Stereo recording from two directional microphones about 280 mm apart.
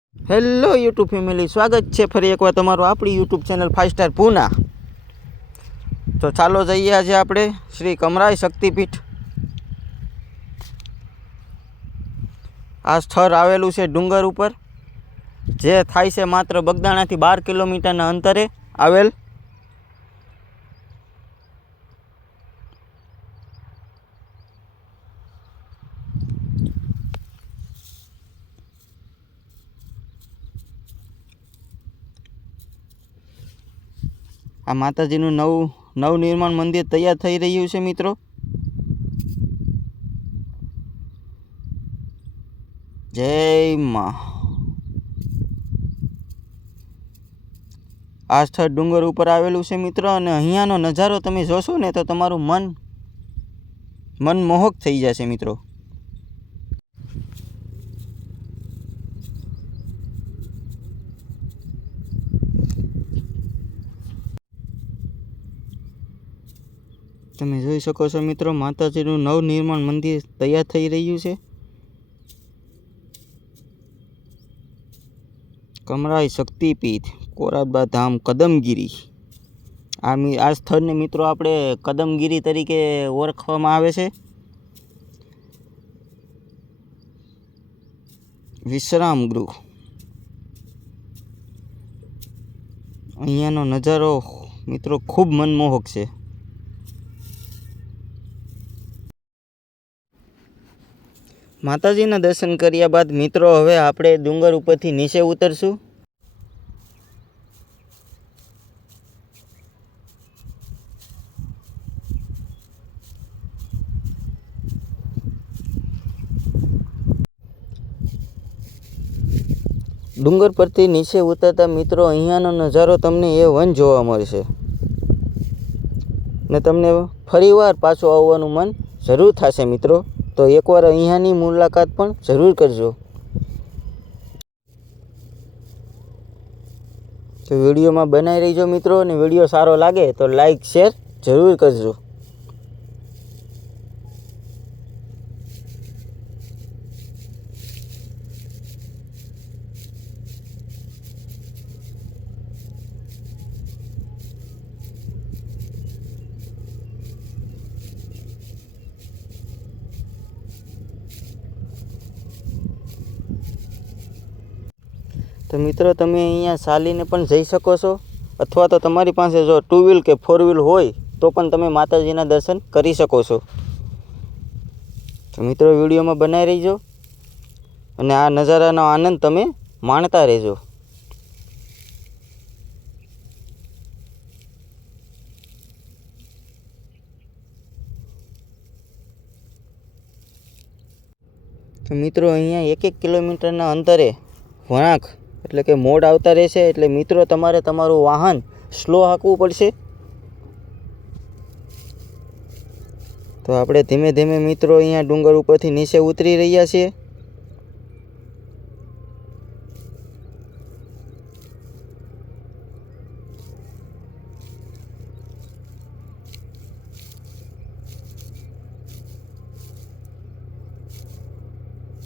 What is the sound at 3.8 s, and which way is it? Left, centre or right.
Speech, centre.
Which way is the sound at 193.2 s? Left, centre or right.
Centre.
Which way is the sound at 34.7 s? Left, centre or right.
Centre.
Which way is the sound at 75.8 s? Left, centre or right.
Centre.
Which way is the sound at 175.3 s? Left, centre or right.
Centre.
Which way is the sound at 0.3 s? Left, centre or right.
Centre.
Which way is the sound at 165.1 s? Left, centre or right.
Centre.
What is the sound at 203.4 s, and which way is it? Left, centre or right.
Speech, centre.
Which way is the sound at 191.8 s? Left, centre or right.
Centre.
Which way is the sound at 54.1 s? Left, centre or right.
Centre.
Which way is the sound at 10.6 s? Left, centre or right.
Centre.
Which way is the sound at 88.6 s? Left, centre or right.
Centre.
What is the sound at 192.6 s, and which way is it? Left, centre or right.
Speech, centre.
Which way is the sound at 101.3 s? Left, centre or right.
Centre.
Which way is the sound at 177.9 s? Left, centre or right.
Centre.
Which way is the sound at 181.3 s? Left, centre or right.
Right.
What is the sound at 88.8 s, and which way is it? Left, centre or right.
Speech, centre.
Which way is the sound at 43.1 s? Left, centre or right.
Centre.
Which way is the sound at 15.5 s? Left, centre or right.
Centre.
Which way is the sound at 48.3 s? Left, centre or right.
Centre.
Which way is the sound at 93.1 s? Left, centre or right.
Centre.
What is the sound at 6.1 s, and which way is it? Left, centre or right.
Speech, centre.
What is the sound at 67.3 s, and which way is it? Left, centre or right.
Speech, centre.